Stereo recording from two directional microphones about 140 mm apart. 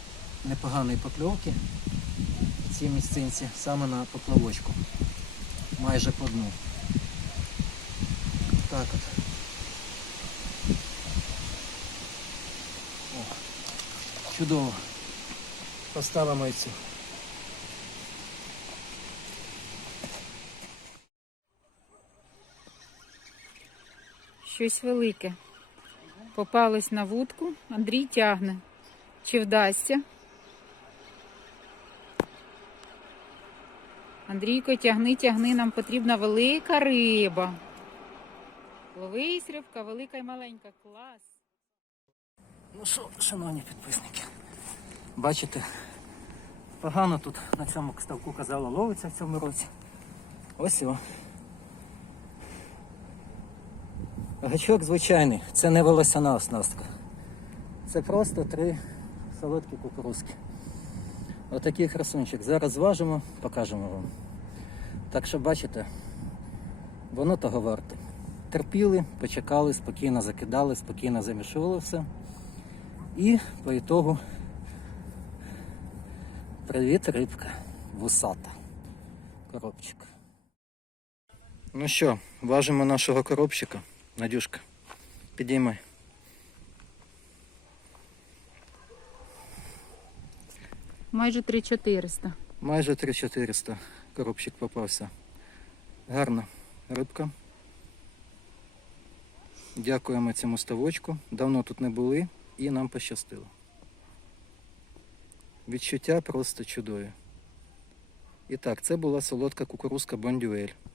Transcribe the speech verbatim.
непоганої покльовки в цій місцинці, саме на поплавочку, майже по дну. Так от. О, чудово. Поставимо і цю. Щось велике. Попалось на вудку. Андрій тягне. Чи вдасться? Андрійко, тягни, тягни, нам потрібна велика риба. Ловись, рибка, велика і маленька, клас. Ну що, шановні підписники, бачите, погано тут на цьому ставку, казала, ловиться в цьому році. Ось його. Гачок звичайний, це не волосяна оснастка. Це просто три солодкі кукурузки. Отакий красунчик. Зараз зважимо, покажемо вам. Так що бачите, воно того варте. Терпіли, почекали, спокійно закидали, спокійно замішували все. І по ітогу привіт, рибка, вусата, коробчик. Ну що, важимо нашого коробчика. Надюшка, підіймай. Майже три чотириста. Майже три чотириста коробчик попався. Гарна рибка. Дякуємо цьому ставочку. Давно тут не були і нам пощастило. Відчуття просто чудові. І так, це була солодка кукурузка Бондюель.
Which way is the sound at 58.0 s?
30° left (ahead or behind).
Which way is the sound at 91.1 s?
50° left (ahead or behind).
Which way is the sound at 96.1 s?
10° right (ahead or behind).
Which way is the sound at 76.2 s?
40° left (ahead or behind).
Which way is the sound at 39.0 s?
20° right (ahead or behind).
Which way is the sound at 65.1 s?
40° left (ahead or behind).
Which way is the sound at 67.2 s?
35° left (ahead or behind).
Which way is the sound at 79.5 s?
45° left (ahead or behind).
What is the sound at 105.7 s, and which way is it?
Speech, 10° right (ahead or behind).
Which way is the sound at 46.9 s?
Centre (ahead or behind).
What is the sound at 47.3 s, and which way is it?
Speech, 15° left (ahead or behind).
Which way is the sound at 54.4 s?
50° left (ahead or behind).